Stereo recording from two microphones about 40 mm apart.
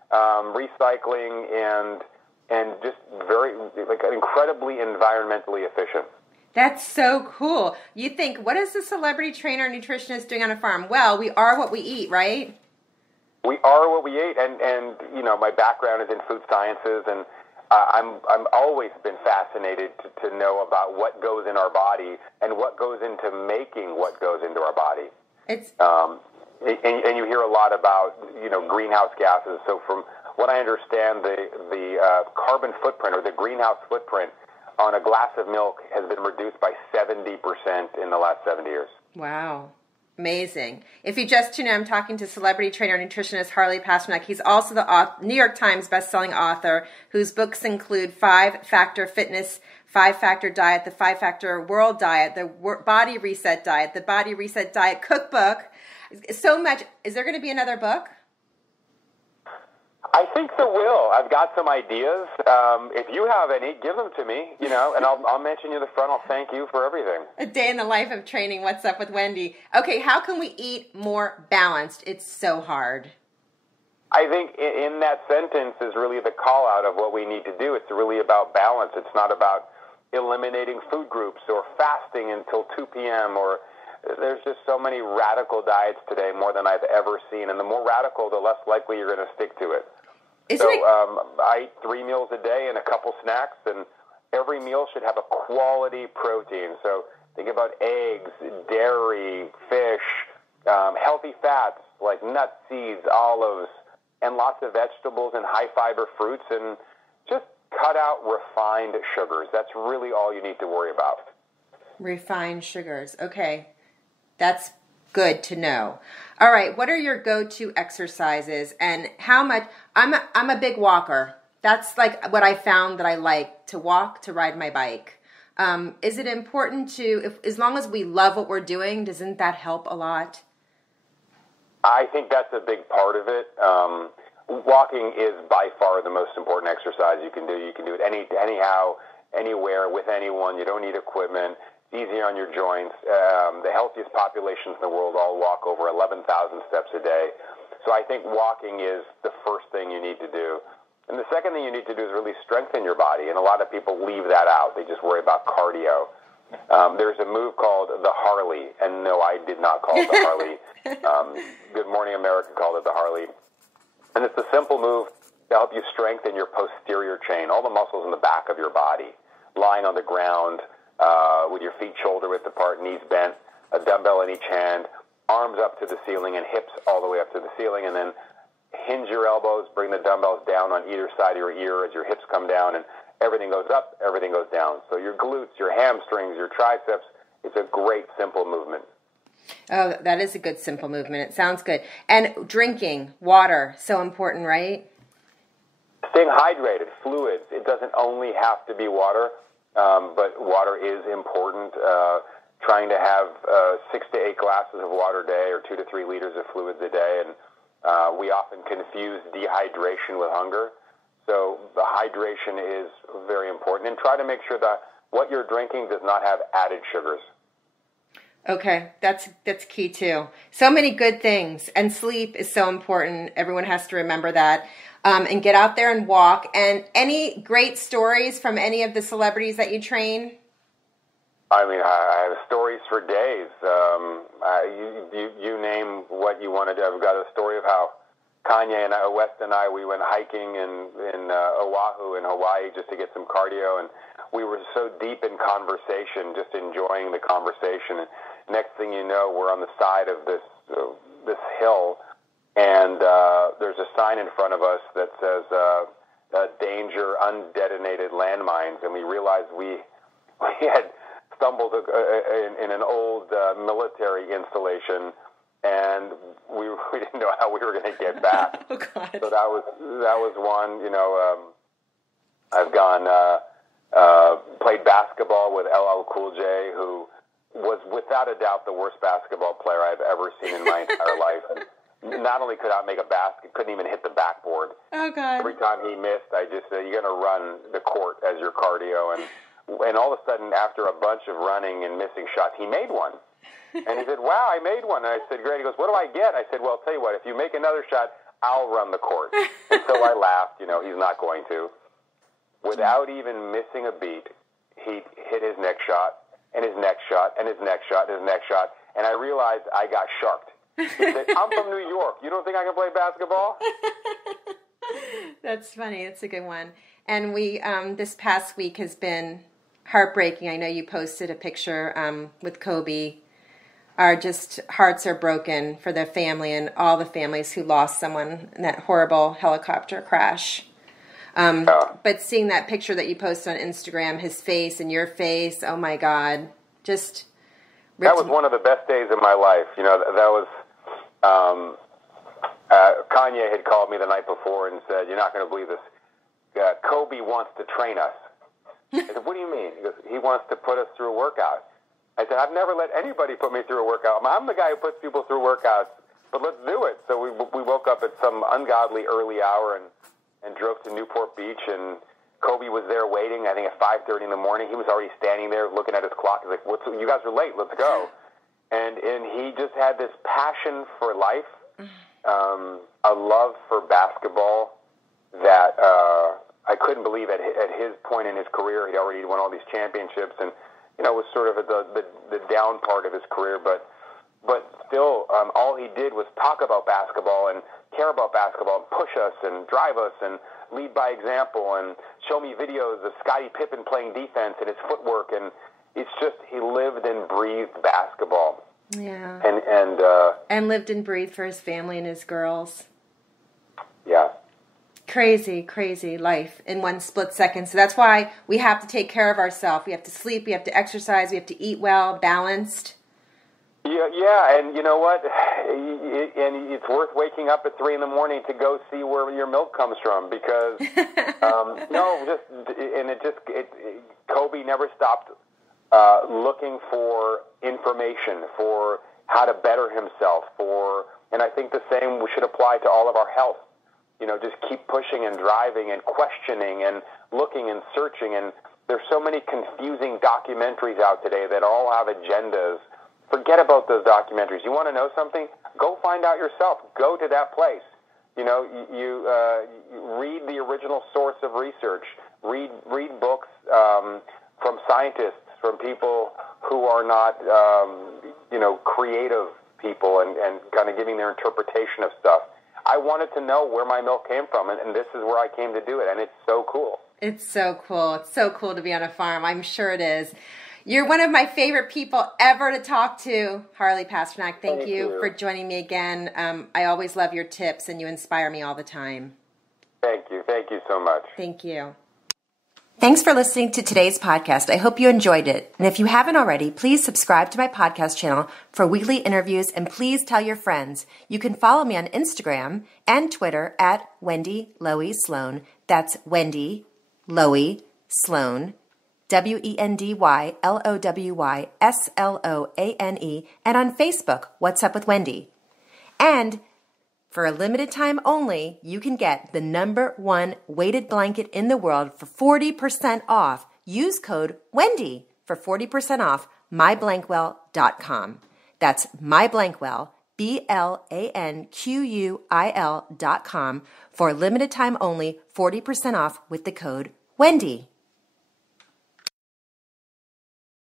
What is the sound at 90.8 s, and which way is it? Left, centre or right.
Speech, left.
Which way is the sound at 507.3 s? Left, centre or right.
Centre.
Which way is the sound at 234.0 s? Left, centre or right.
Left.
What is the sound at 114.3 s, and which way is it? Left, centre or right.
Speech, centre.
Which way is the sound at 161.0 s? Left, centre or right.
Left.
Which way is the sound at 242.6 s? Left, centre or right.
Left.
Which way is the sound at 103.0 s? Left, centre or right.
Left.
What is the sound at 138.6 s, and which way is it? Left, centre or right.
Speech, left.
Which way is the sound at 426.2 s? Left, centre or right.
Left.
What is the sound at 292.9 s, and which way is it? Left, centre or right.
Speech, left.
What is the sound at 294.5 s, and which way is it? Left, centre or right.
Speech, left.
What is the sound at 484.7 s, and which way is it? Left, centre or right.
Speech, centre.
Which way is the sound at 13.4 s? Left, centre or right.
Left.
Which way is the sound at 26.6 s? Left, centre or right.
Left.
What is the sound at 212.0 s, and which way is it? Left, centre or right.
A man's voice, centre.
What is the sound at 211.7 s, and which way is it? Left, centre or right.
Speech, left.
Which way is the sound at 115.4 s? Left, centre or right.
Centre.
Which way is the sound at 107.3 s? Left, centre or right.
Centre.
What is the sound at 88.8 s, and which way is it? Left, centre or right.
Speech, centre.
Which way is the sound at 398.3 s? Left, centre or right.
Left.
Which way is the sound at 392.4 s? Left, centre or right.
Centre.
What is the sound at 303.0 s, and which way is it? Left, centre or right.
Speech, centre.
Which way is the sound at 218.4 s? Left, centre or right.
Centre.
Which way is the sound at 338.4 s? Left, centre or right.
Left.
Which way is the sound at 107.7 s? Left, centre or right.
Left.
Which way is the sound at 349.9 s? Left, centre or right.
Left.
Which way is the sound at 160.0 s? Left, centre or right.
Centre.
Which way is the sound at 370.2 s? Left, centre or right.
Left.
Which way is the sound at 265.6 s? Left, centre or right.
Left.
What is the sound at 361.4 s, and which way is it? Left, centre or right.
Speech, centre.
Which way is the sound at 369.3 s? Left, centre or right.
Left.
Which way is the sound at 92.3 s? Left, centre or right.
Left.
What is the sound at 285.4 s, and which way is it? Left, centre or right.
A man's voice, left.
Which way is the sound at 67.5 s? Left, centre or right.
Centre.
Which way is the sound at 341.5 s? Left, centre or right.
Left.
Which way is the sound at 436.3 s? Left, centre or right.
Centre.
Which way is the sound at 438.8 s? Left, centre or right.
Left.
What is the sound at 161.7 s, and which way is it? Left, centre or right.
Speech, left.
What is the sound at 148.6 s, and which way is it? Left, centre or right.
Speech, left.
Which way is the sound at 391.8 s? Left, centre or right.
Centre.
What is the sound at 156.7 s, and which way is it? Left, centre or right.
Speech, left.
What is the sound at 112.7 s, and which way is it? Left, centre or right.
Speech, centre.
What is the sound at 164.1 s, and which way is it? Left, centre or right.
Speech, left.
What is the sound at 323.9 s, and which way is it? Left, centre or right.
A woman's voice, centre.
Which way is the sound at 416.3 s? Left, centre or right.
Centre.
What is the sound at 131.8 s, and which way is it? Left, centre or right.
Speech, left.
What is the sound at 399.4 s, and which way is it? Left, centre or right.
Speech, left.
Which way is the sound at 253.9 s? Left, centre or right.
Left.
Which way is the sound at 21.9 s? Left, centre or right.
Centre.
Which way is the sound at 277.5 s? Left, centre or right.
Left.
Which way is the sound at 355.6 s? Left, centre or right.
Left.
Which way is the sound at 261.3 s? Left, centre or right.
Left.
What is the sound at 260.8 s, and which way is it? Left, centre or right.
Radio, centre.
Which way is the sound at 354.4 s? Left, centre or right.
Left.